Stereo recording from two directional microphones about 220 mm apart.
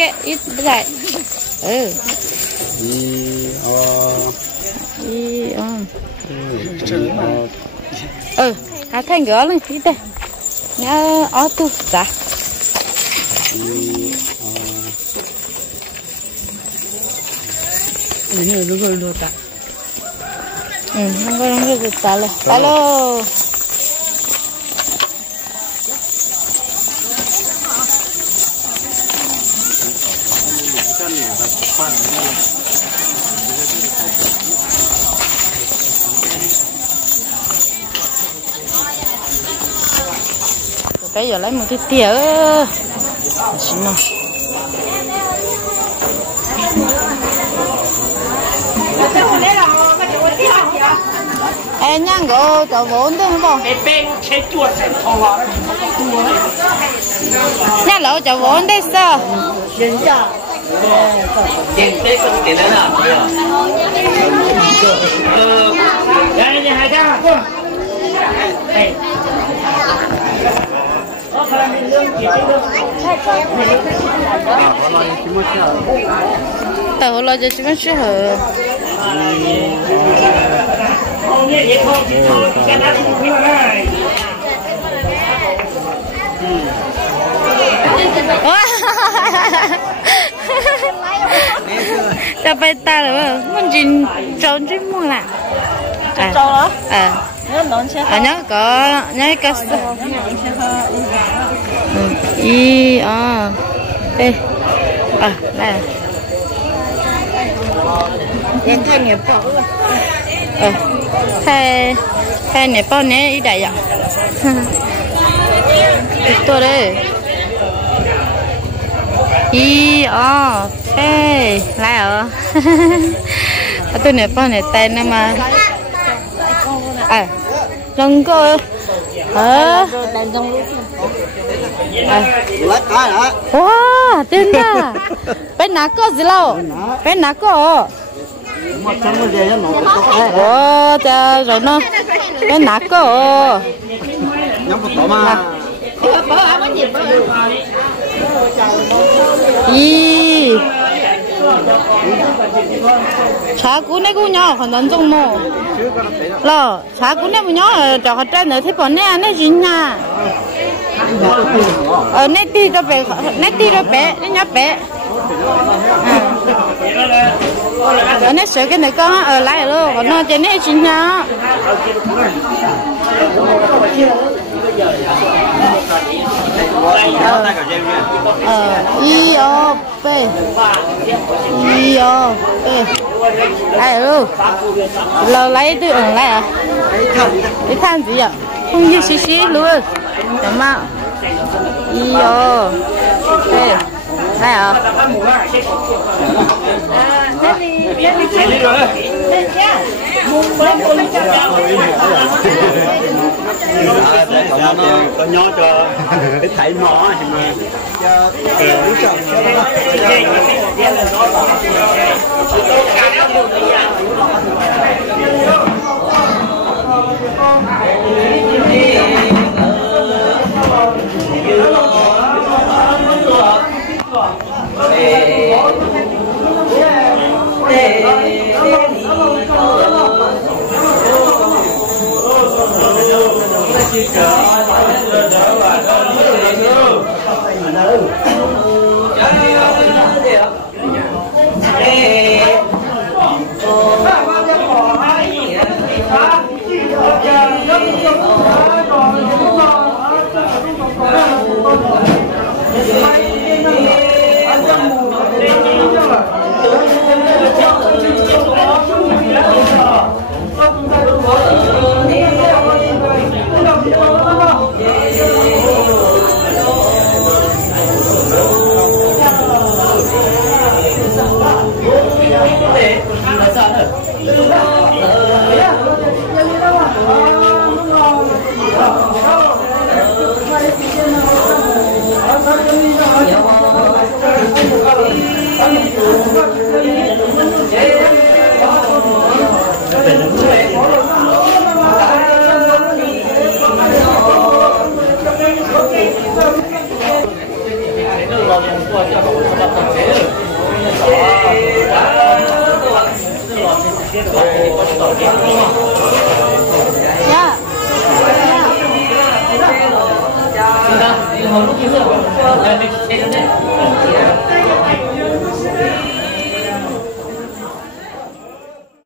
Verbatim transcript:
ít lại ừ i o i o ừ à thành gỡ lên ít đây nhá ó tu dạ ini lugu lugu ta ừ lugu lugu ta le alo bây giờ lấy một cái tỉa xin nào em nhang go cho vốn thôi không? nhang lẩu cho vốn đấy sao? tiền đấy không tiền đấy nào? ờ, đây này hai trăm. đây. tao lo cho chúng nó sẽ hở cho bay ta rồi muốn chín trốn chứ mua là trốn đó à à nhớ có nhớ cái y à đây à đây em thay nghiệp bảo ờ thay thay nghiệp bảo này ít đại ạ tôi đây y à thay lại ở tôi nghiệp bảo này tay nó mà à rong cô ờ wow tiền à bên nào có gì đâu bên nào có wow cha rồi nó bên nào có ý茶姑那姑娘很难种么？了，茶姑那姑娘叫她站的，她本来那人呐。 Ờ, nét ti cho bé, nét ti cho bé, nét nhá bé. Ở nét sửa cái này con ở lại luôn, còn nó trên nét chín nhá. Ờ, i o p, i o p, lại luôn. Lâu lấy từ ở lại à? Cái than gì à? Không như xí xí luôn. Đúng không? i o p, lại à? Có nhó cho cái thảy mỏ thì mà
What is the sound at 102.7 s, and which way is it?
Speech, 5° right (ahead or behind).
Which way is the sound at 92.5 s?
5° left (ahead or behind).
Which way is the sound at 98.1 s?
Centre (ahead or behind).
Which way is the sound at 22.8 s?
10° right (ahead or behind).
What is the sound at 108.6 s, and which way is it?
Speech, 50° right (ahead or behind).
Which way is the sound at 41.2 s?
10° left (ahead or behind).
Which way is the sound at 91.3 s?
15° left (ahead or behind).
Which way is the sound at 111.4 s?
Centre (ahead or behind).